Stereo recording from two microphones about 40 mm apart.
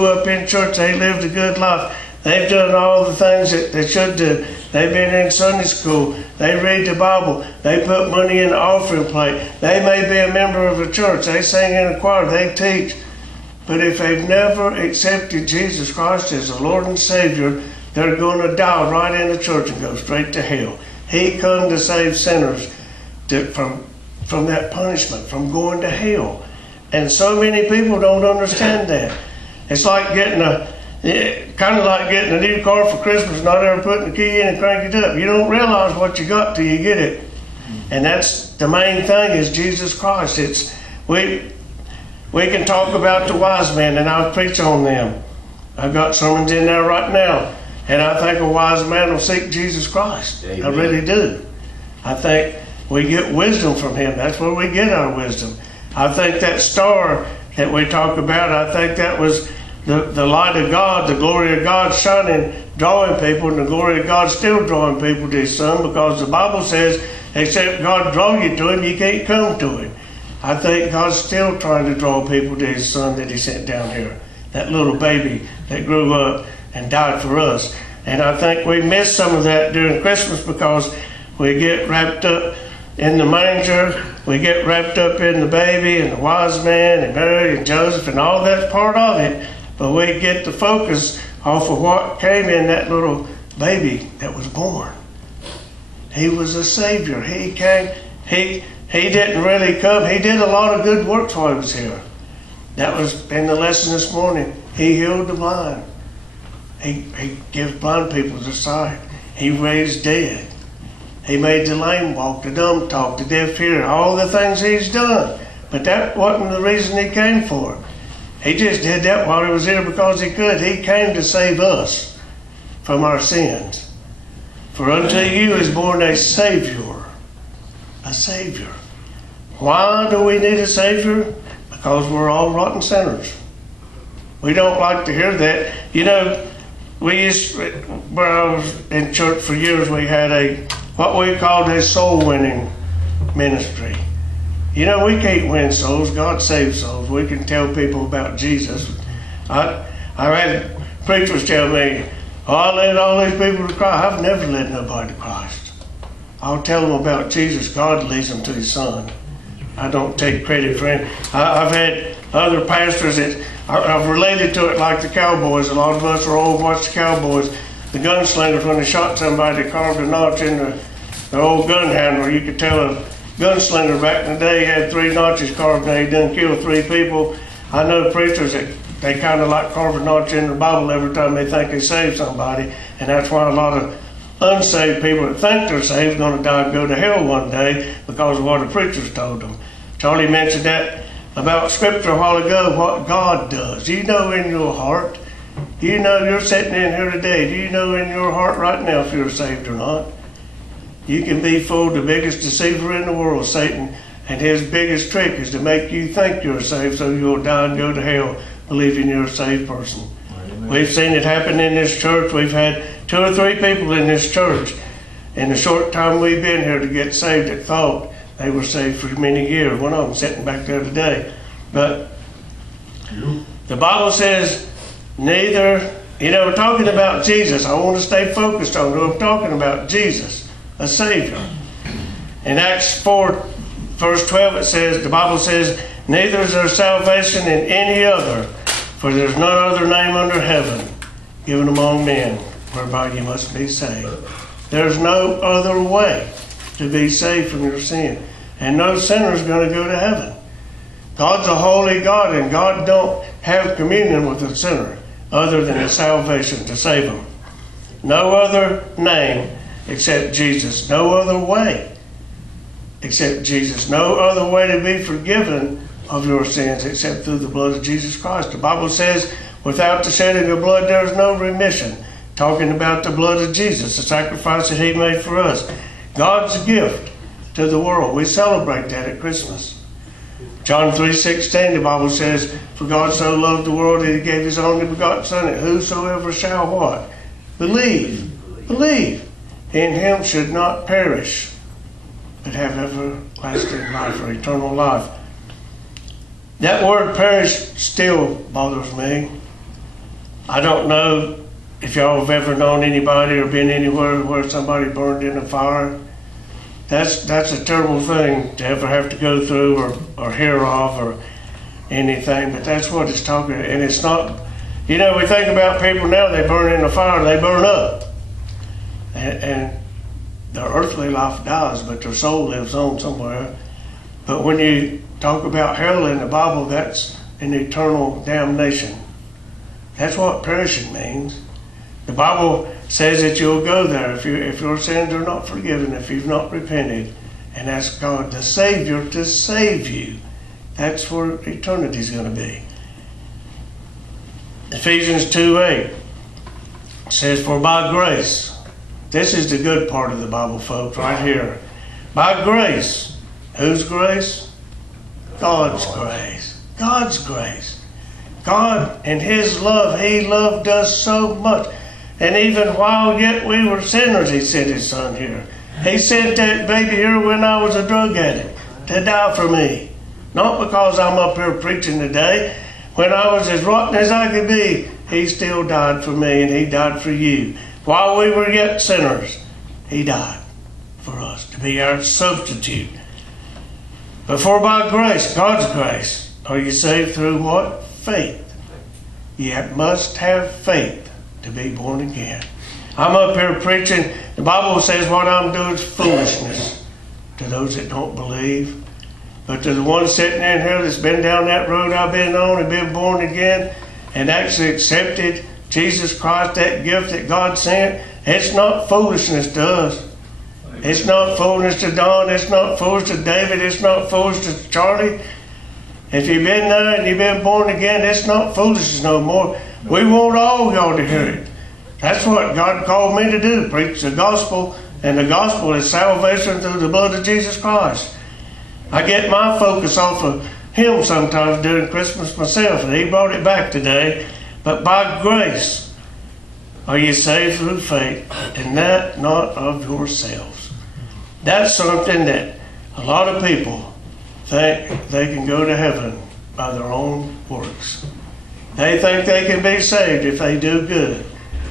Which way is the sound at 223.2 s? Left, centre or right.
Left.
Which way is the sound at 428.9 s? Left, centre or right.
Left.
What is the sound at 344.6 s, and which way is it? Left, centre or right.
A man's voice, left.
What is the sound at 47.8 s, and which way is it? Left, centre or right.
A man's voice, left.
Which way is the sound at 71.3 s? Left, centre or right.
Left.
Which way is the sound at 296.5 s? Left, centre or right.
Left.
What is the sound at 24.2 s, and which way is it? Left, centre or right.
A man's voice, left.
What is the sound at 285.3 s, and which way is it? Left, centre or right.
A man's voice, left.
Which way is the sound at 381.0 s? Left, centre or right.
Left.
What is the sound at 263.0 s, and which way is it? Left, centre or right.
A man's voice, left.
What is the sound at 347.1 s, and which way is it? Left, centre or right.
A man's voice, left.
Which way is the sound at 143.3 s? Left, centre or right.
Left.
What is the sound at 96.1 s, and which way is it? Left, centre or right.
A man's voice, left.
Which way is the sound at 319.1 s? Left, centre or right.
Left.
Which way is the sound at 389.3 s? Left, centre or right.
Left.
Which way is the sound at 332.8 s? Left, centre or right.
Left.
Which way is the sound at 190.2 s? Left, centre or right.
Left.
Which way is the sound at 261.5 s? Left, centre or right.
Left.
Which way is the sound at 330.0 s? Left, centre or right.
Left.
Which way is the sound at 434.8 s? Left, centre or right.
Left.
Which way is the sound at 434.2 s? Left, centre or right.
Left.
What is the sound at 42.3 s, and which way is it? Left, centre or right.
A man's voice, left.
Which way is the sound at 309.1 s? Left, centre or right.
Left.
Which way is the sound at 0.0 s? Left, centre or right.
Left.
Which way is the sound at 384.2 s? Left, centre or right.
Left.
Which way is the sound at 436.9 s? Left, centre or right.
Left.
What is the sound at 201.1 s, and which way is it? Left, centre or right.
A man's voice, left.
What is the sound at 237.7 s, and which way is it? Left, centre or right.
A man's voice, left.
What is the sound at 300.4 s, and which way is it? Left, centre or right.
A man's voice, left.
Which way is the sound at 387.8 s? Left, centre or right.
Left.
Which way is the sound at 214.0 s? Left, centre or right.
Left.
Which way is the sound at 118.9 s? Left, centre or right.
Left.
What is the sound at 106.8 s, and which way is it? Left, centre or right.
A man's voice, left.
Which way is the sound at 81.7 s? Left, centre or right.
Left.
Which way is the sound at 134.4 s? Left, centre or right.
Left.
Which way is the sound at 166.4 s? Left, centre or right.
Left.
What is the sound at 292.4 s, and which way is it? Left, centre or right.
A man's voice, left.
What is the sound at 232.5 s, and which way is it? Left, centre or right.
A man's voice, left.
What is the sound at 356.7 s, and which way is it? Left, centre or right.
A man's voice, left.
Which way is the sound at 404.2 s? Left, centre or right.
Left.